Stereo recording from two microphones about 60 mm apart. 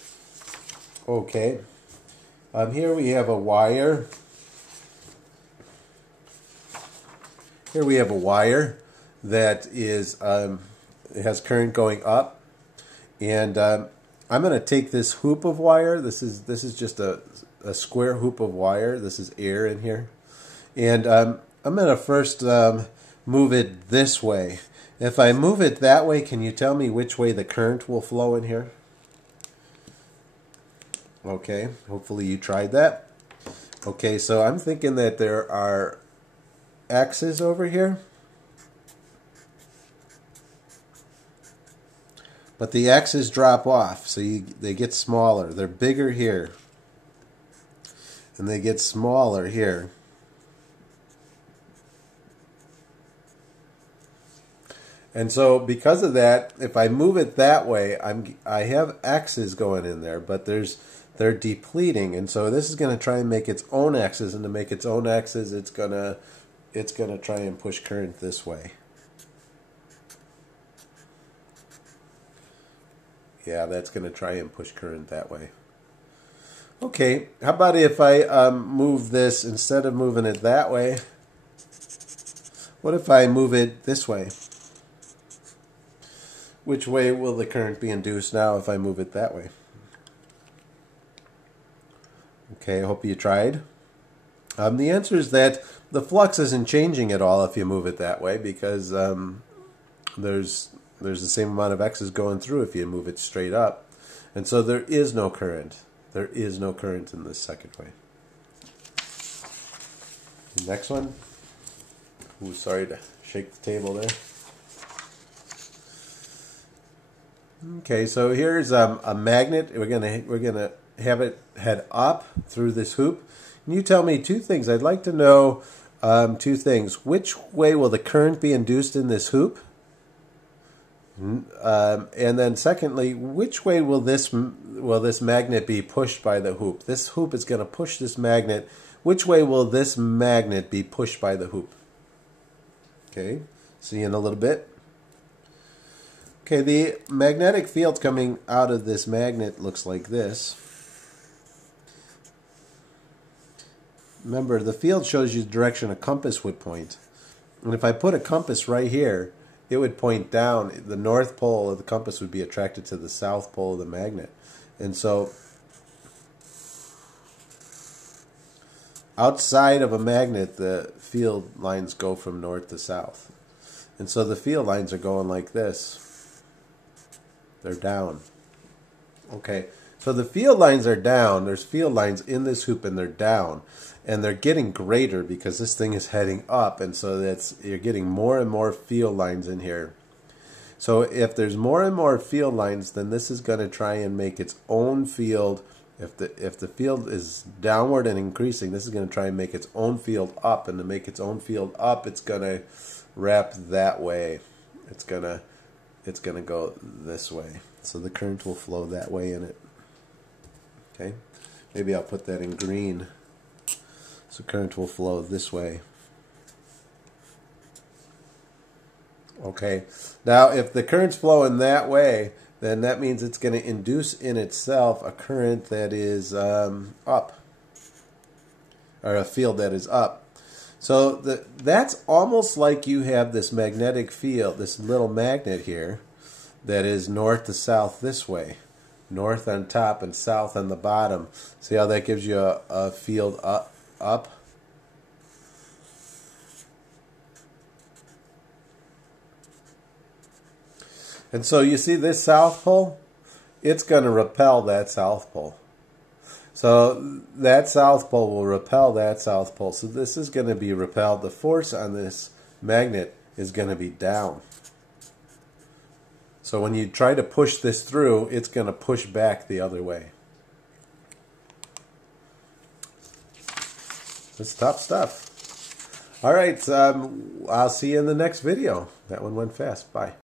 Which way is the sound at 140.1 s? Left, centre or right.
Right.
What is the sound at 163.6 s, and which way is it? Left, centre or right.
Speech, right.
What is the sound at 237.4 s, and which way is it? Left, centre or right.
Speech, right.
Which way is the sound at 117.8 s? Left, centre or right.
Right.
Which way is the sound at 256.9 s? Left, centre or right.
Right.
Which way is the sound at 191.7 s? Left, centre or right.
Right.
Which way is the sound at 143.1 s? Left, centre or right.
Right.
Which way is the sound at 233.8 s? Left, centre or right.
Right.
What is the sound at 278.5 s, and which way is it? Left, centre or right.
Speech, right.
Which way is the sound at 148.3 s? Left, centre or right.
Right.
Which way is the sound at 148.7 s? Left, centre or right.
Right.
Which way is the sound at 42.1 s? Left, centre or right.
Right.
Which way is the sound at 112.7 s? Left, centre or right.
Right.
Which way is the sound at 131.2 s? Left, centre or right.
Right.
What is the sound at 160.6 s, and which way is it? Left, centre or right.
Speech, right.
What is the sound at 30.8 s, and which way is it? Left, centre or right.
Speech, right.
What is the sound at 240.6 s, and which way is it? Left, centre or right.
Speech, right.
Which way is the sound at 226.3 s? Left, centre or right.
Right.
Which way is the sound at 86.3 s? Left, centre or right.
Right.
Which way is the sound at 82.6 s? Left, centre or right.
Right.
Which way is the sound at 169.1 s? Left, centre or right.
Right.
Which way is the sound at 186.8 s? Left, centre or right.
Right.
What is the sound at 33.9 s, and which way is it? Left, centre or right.
Speech, right.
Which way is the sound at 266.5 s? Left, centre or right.
Right.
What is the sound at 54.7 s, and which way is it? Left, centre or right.
Speech, right.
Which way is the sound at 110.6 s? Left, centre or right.
Right.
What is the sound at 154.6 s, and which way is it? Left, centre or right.
Speech, right.